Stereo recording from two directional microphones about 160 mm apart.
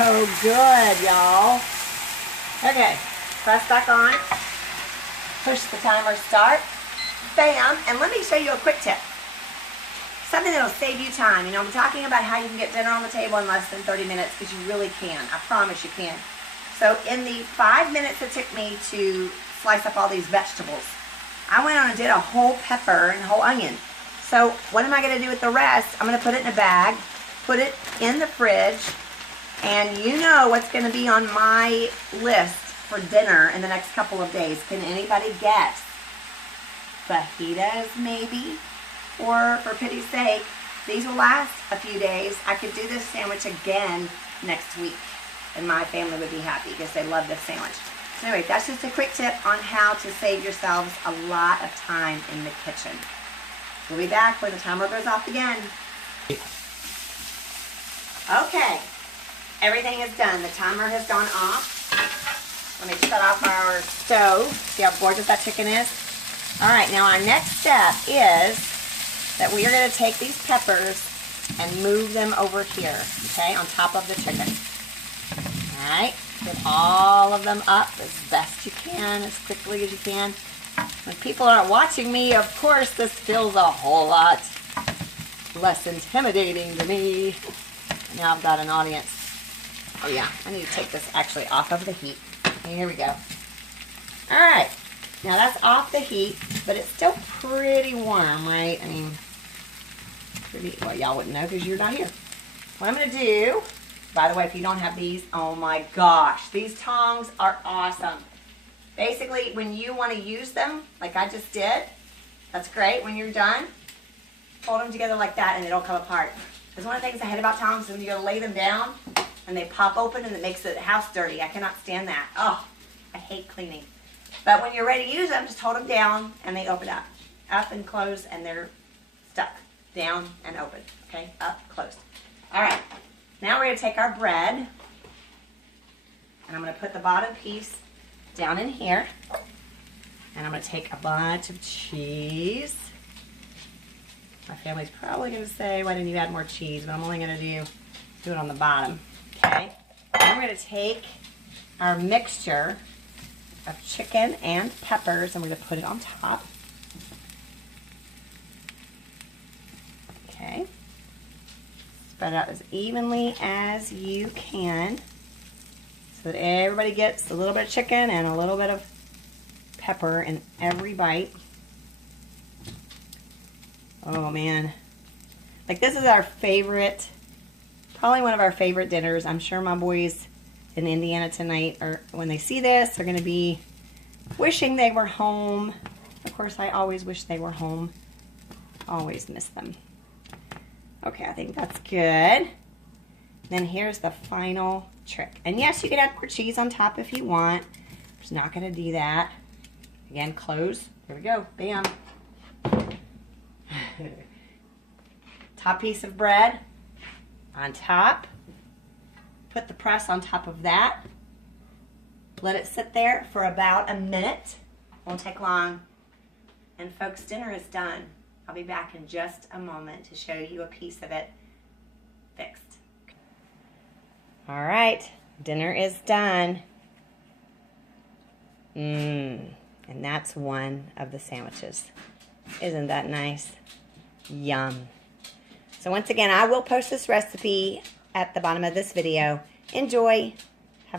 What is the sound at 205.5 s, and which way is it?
Speech, 35° left (ahead or behind).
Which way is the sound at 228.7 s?
5° left (ahead or behind).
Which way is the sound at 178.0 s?
30° left (ahead or behind).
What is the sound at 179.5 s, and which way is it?
Speech, 25° left (ahead or behind).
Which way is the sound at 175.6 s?
40° left (ahead or behind).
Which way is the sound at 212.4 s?
50° left (ahead or behind).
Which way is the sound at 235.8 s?
Centre (ahead or behind).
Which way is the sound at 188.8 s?
40° left (ahead or behind).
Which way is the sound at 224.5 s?
5° left (ahead or behind).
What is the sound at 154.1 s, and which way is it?
Speech, 40° left (ahead or behind).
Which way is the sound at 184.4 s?
40° left (ahead or behind).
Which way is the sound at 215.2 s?
5° left (ahead or behind).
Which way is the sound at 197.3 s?
45° left (ahead or behind).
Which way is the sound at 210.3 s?
45° left (ahead or behind).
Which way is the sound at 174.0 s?
40° left (ahead or behind).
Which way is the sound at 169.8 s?
35° left (ahead or behind).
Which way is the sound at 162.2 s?
20° left (ahead or behind).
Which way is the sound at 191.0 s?
45° left (ahead or behind).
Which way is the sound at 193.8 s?
40° left (ahead or behind).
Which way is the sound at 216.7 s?
5° left (ahead or behind).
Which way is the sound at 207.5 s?
40° left (ahead or behind).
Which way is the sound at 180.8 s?
35° left (ahead or behind).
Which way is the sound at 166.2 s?
35° left (ahead or behind).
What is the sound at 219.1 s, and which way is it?
Speech, 5° left (ahead or behind).